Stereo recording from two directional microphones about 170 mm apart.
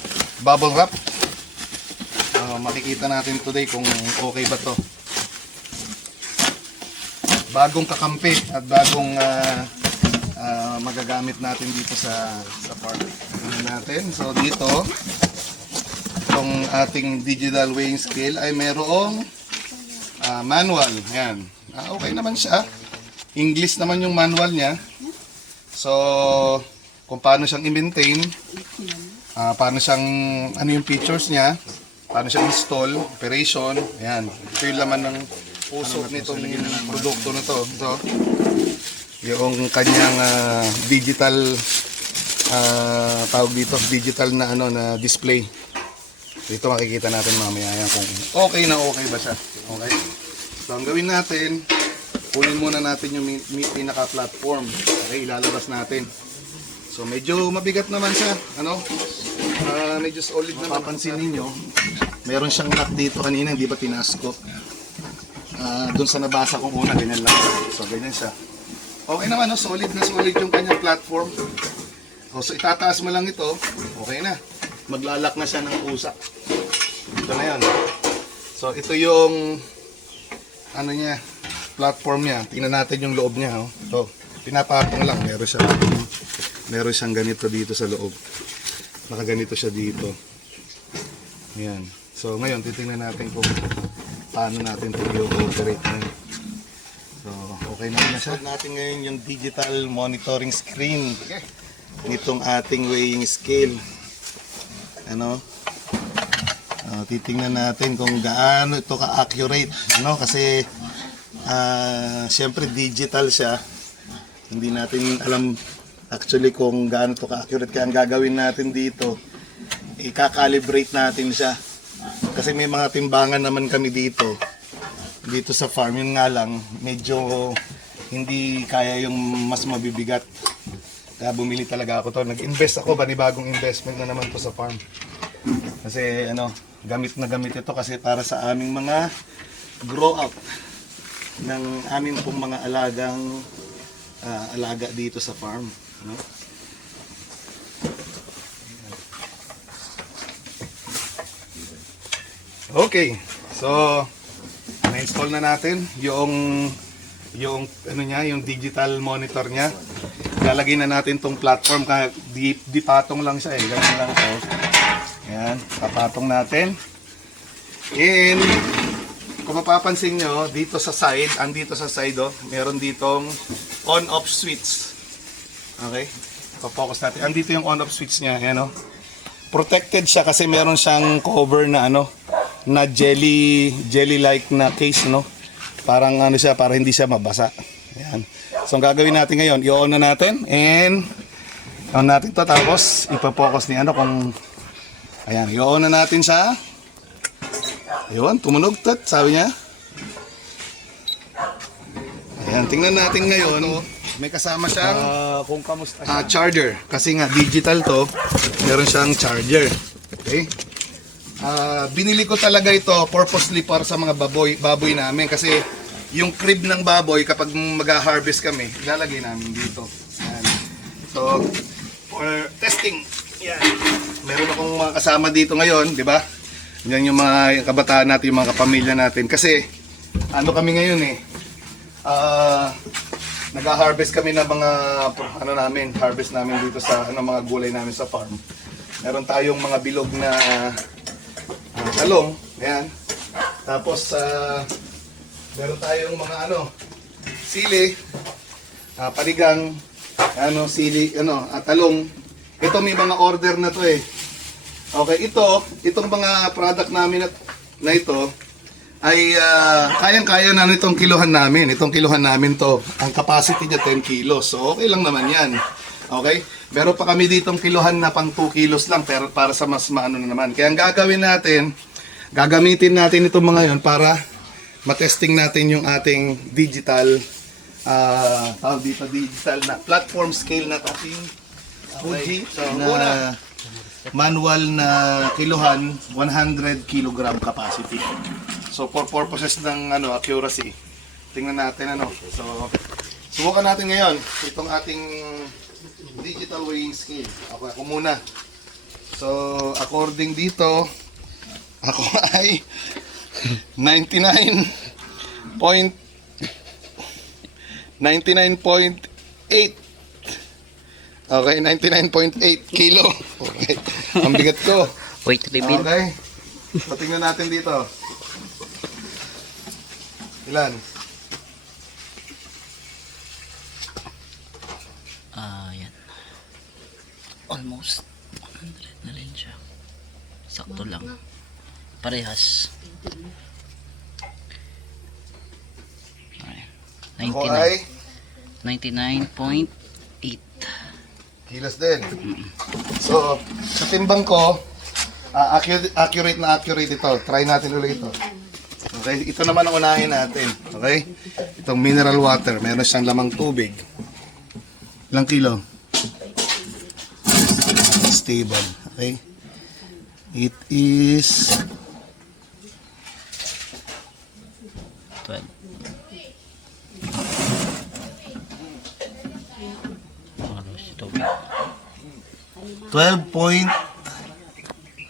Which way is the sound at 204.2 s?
25° right (ahead or behind).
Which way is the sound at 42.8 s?
15° left (ahead or behind).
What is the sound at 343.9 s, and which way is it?
Speech, 30° right (ahead or behind).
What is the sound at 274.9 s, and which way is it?
Speech, 70° right (ahead or behind).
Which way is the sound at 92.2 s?
10° left (ahead or behind).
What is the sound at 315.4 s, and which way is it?
Speech, 15° right (ahead or behind).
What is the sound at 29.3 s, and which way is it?
Speech, 15° left (ahead or behind).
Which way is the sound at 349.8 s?
25° right (ahead or behind).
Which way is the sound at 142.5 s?
Centre (ahead or behind).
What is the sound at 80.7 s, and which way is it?
Speech, centre (ahead or behind).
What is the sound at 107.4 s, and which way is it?
Speech, 25° left (ahead or behind).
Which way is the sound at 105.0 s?
25° left (ahead or behind).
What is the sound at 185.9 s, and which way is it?
Speech, 55° left (ahead or behind).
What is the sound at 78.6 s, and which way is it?
Speech, centre (ahead or behind).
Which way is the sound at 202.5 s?
50° left (ahead or behind).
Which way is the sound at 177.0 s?
15° left (ahead or behind).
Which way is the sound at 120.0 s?
10° left (ahead or behind).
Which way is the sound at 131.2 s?
Centre (ahead or behind).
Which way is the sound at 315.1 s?
5° right (ahead or behind).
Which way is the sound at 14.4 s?
Centre (ahead or behind).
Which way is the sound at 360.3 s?
10° left (ahead or behind).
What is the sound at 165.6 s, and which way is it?
Speech, 5° left (ahead or behind).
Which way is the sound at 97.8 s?
5° left (ahead or behind).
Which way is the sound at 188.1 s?
50° left (ahead or behind).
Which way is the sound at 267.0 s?
5° right (ahead or behind).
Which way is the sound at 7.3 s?
Centre (ahead or behind).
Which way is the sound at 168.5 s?
Centre (ahead or behind).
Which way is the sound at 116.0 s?
5° left (ahead or behind).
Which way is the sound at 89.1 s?
5° left (ahead or behind).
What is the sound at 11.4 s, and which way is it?
Speech, centre (ahead or behind).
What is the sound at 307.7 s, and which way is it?
Speech, 40° right (ahead or behind).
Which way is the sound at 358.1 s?
5° left (ahead or behind).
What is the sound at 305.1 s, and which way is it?
Livestock, 35° right (ahead or behind).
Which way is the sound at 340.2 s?
10° right (ahead or behind).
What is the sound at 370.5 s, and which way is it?
Vehicle, 10° right (ahead or behind).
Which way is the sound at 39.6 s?
15° left (ahead or behind).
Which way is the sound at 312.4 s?
45° right (ahead or behind).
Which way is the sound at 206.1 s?
5° right (ahead or behind).